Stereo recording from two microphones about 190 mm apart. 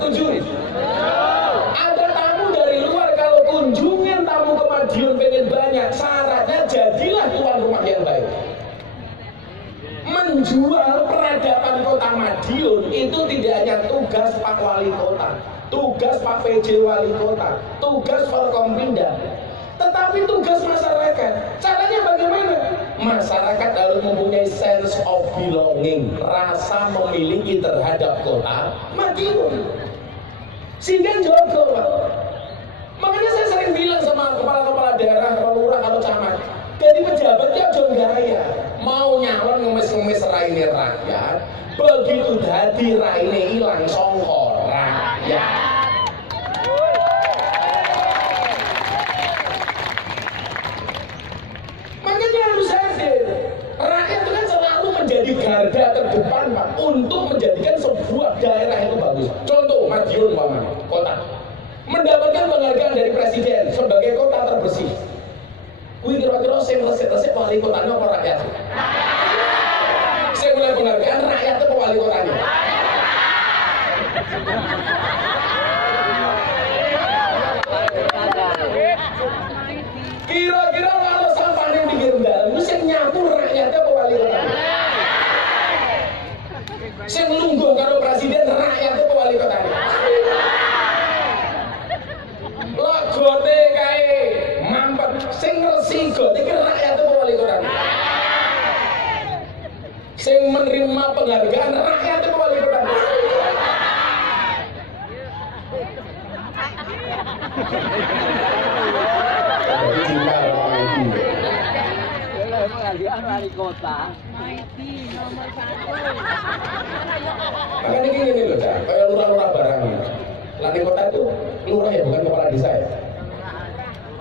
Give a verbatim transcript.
Kunjung. Ada tamu dari luar, kalau kunjungin tamu ke Madiun pengen banyak, syaratnya jadilah tuan rumah yang baik. Menjual peradaban kota Madiun itu tidak hanya tugas Pak Wali Kota, tugas Pak P J Wali Kota, tugas Forkompinda, tetapi tugas masyarakat. Caranya bagaimana? Masyarakat harus mempunyai sense of belonging, rasa memiliki terhadap kota Madiun, sehingga jogo. Makanya saya sering bilang sama kepala-kepala daerah, kepala lurah atau camat, jadi pejabatnya jangan gaya, mau nyalon ngemis-ngemis raine rakyat, begitu dadi raine hilang songkor rakyat. Makanya harus hadir. Rakyat itu kan selalu menjadi garda terdepan, Pak, untuk menjadikan sebuah daerah itu bagus. Contoh Madiun, Pak, kota mendapatkan penghargaan dari Presiden sebagai kota terbersih. Kuwi kira-kira sing resik-resik wali kotanya apa rakyat? Saya mulai penghargaan rakyat itu wali kotanya. Kira-kira kalau sampah yang pinggir dalu sing nyapu rakyatnya apa wali kotanya? Sing lungguh karo presiden rakyatnya apa wali kotanya? Lagote kae mampet sing resi gote iki rakyat apa wali kotane? Sing menerima penghargaan rakyat apa wali kotane? Penghargaan wali kota nomor satu. Makanya gini nih loh, kayak lurah-lurah barang. Lani kota itu lurah ya, bukan kepala desa ya.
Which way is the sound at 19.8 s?
55° left (ahead or behind).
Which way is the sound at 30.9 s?
55° left (ahead or behind).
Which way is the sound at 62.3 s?
55° left (ahead or behind).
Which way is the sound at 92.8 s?
55° left (ahead or behind).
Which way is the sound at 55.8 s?
55° left (ahead or behind).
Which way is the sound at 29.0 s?
55° left (ahead or behind).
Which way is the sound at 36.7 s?
55° left (ahead or behind).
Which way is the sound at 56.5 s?
55° left (ahead or behind).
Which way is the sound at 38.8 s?
55° left (ahead or behind).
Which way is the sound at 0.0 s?
55° left (ahead or behind).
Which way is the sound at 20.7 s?
55° left (ahead or behind).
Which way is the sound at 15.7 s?
55° left (ahead or behind).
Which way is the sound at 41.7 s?
55° left (ahead or behind).